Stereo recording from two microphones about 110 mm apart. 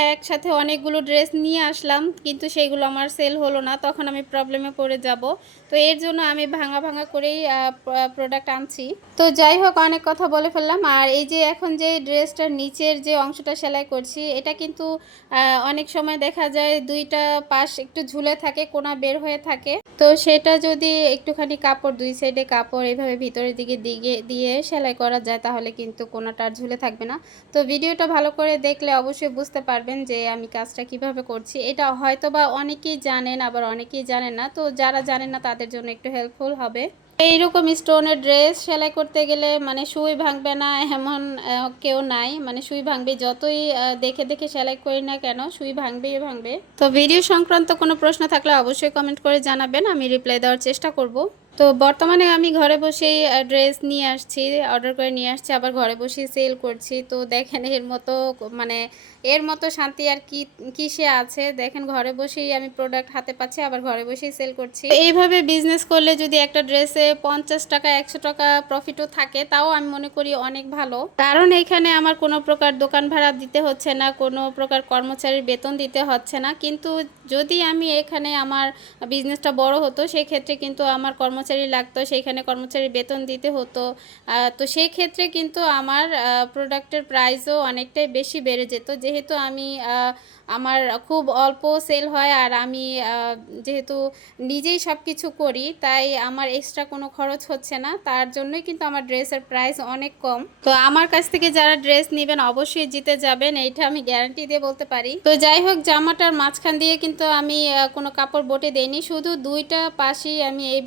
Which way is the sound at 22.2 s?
60° right (ahead or behind).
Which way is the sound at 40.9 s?
40° right (ahead or behind).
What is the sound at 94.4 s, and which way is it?
Speech, 45° right (ahead or behind).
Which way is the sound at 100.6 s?
65° right (ahead or behind).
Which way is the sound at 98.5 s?
40° right (ahead or behind).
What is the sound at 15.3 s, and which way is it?
A woman's voice, 75° right (ahead or behind).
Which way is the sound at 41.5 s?
50° right (ahead or behind).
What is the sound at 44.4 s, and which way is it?
A woman's voice, 45° right (ahead or behind).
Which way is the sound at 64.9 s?
85° right.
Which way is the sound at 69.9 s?
70° right (ahead or behind).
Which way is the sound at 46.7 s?
90° right.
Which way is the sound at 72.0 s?
80° right.